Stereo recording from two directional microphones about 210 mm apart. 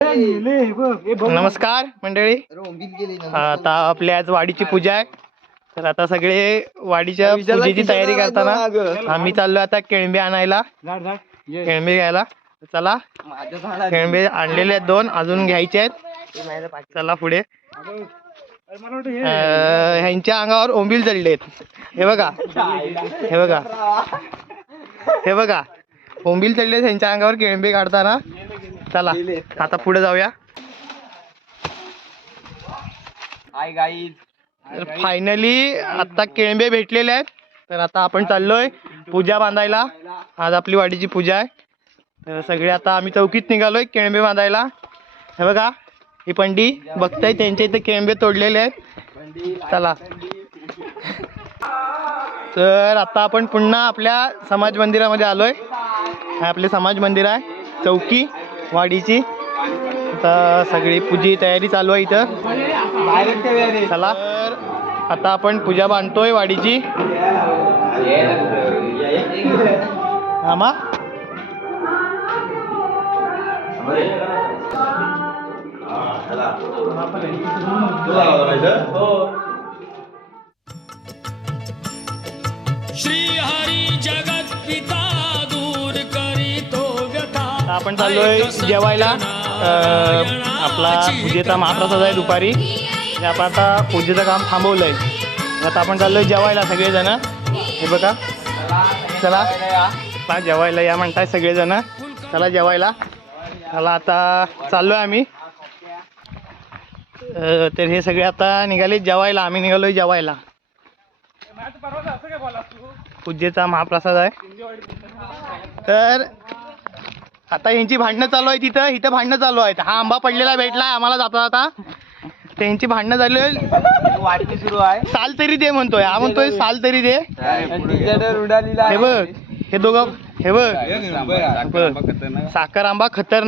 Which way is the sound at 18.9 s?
Centre (ahead or behind).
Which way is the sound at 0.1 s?
20° left (ahead or behind).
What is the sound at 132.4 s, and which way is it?
A man's voice, 10° right (ahead or behind).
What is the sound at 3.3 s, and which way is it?
Speech, 5° right (ahead or behind).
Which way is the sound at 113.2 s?
10° right (ahead or behind).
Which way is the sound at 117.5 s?
20° right (ahead or behind).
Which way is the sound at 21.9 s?
5° right (ahead or behind).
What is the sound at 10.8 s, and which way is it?
Speech, 20° left (ahead or behind).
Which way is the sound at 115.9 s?
20° right (ahead or behind).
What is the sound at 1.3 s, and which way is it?
Speech, 5° right (ahead or behind).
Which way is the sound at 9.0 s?
10° right (ahead or behind).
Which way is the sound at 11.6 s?
10° right (ahead or behind).